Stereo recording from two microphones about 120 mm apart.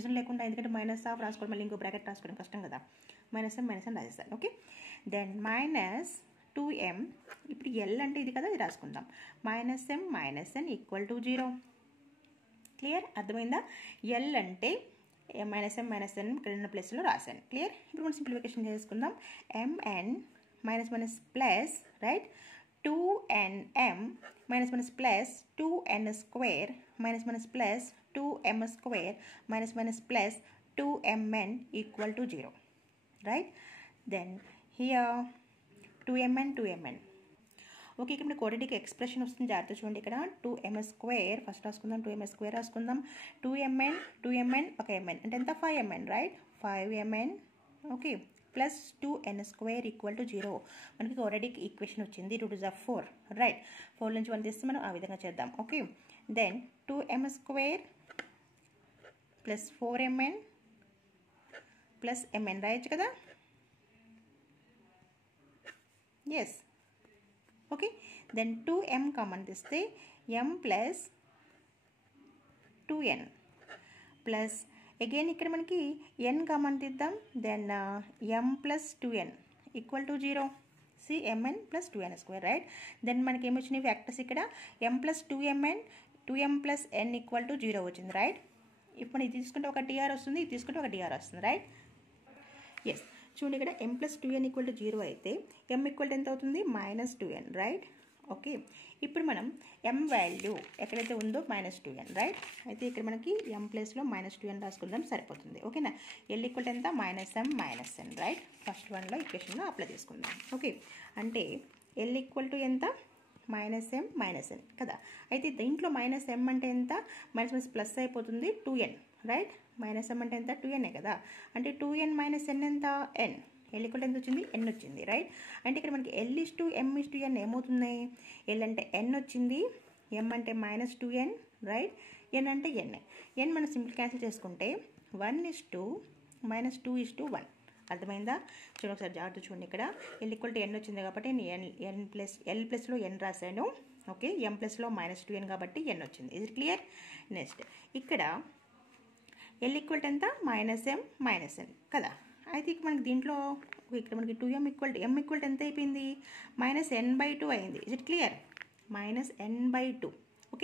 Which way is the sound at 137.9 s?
15° right (ahead or behind).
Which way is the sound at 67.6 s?
15° right (ahead or behind).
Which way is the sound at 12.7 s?
15° right (ahead or behind).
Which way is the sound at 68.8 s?
15° right (ahead or behind).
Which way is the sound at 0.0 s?
20° right (ahead or behind).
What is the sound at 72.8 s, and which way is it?
Speech, 15° right (ahead or behind).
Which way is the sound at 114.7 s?
20° right (ahead or behind).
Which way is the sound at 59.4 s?
10° right (ahead or behind).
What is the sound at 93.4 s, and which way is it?
Speech, 15° right (ahead or behind).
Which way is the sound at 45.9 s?
15° right (ahead or behind).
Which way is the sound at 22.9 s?
15° right (ahead or behind).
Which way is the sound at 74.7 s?
15° right (ahead or behind).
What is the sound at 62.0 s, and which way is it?
A woman's voice, 10° right (ahead or behind).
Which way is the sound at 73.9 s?
15° right (ahead or behind).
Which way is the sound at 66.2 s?
10° right (ahead or behind).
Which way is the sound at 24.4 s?
15° right (ahead or behind).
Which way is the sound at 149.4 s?
15° right (ahead or behind).